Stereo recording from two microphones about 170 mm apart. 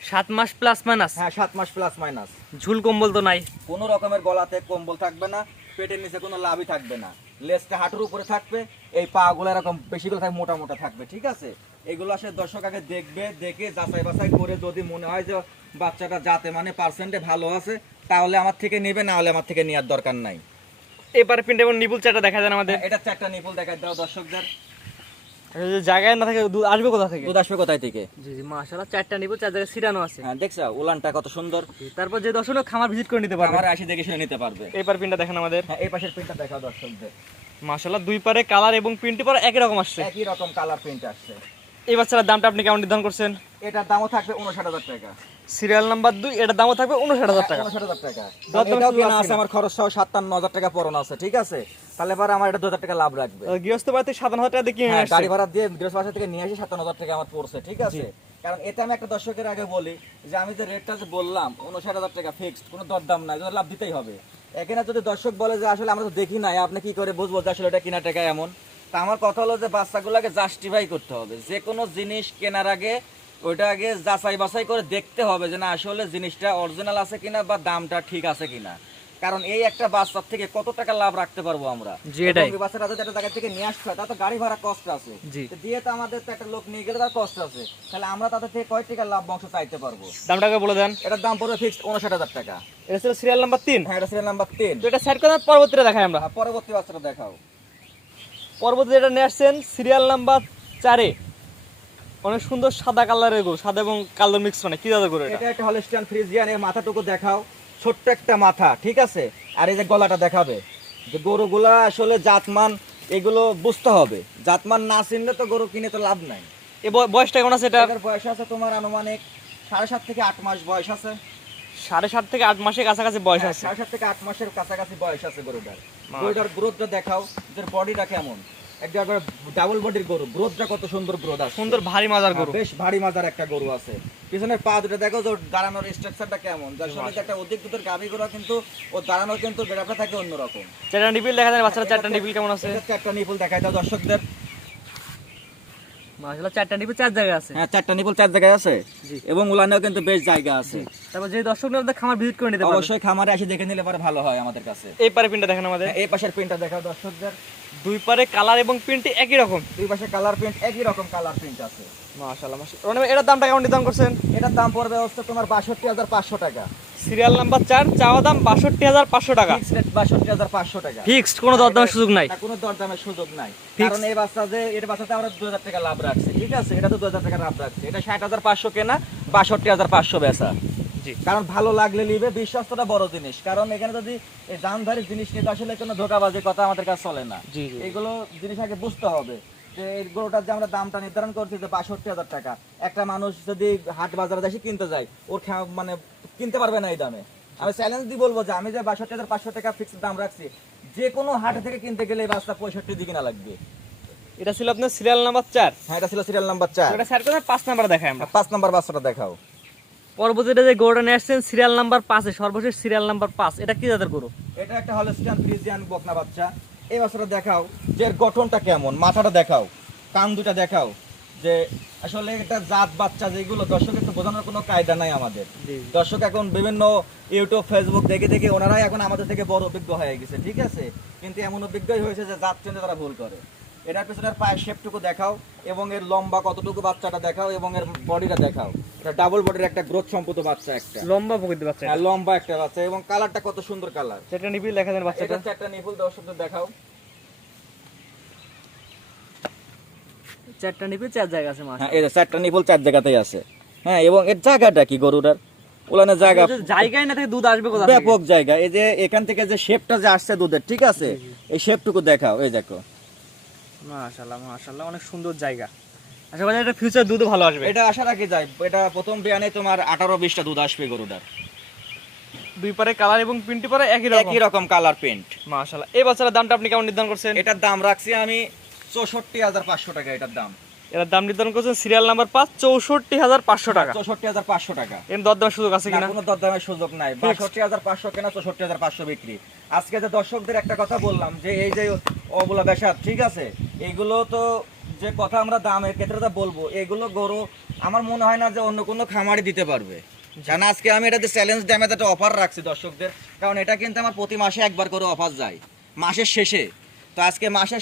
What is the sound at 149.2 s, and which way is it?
Speech, 35° right (ahead or behind).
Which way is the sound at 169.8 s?
20° left (ahead or behind).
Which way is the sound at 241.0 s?
5° right (ahead or behind).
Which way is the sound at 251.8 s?
35° right (ahead or behind).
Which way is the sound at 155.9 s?
55° right (ahead or behind).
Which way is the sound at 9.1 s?
15° right (ahead or behind).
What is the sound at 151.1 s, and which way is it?
Speech, 10° right (ahead or behind).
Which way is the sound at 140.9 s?
5° right (ahead or behind).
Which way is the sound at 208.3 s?
20° left (ahead or behind).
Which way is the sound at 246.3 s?
25° right (ahead or behind).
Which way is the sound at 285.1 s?
10° right (ahead or behind).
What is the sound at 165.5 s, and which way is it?
Speech, 30° left (ahead or behind).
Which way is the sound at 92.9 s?
15° right (ahead or behind).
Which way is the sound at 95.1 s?
5° right (ahead or behind).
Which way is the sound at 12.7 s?
45° right (ahead or behind).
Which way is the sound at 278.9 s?
80° right.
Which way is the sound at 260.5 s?
25° right (ahead or behind).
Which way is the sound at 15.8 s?
60° right (ahead or behind).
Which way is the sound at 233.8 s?
45° right (ahead or behind).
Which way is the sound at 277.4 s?
45° right (ahead or behind).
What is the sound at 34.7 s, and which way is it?
Speech, centre (ahead or behind).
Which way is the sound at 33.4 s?
55° right (ahead or behind).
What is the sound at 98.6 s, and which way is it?
Speech, 5° right (ahead or behind).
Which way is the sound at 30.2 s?
35° right (ahead or behind).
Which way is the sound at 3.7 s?
45° right (ahead or behind).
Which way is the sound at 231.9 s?
45° right (ahead or behind).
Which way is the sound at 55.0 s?
25° left (ahead or behind).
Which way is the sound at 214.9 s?
40° right (ahead or behind).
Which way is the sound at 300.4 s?
65° right (ahead or behind).